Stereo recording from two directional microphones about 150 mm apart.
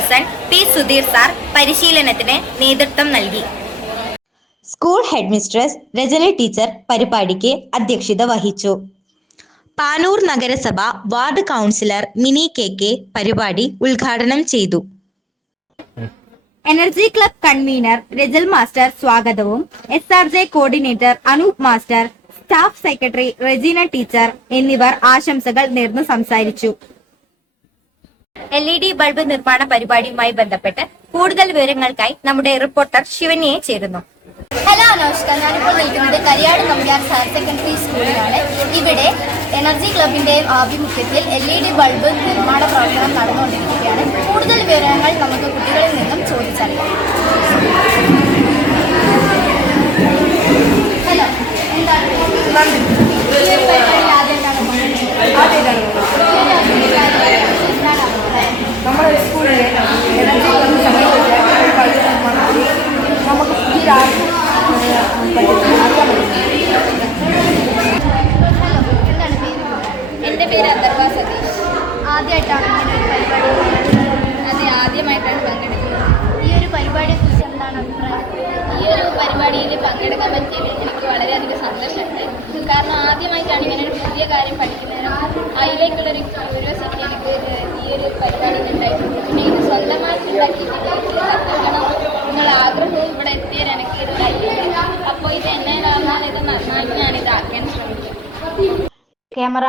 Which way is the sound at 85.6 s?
35° right (ahead or behind).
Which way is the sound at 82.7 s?
35° right (ahead or behind).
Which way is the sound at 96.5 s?
30° right (ahead or behind).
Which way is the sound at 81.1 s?
35° right (ahead or behind).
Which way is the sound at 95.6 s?
30° right (ahead or behind).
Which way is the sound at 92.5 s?
40° right (ahead or behind).